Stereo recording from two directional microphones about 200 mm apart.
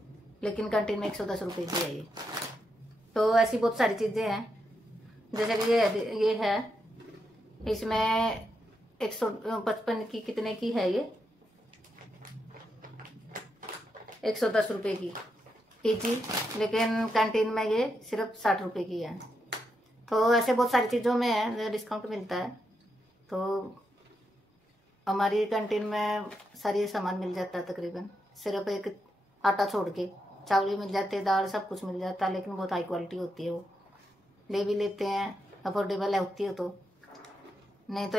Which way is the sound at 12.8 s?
40° right (ahead or behind).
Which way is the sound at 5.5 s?
Centre (ahead or behind).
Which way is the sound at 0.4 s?
5° left (ahead or behind).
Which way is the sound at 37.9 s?
Centre (ahead or behind).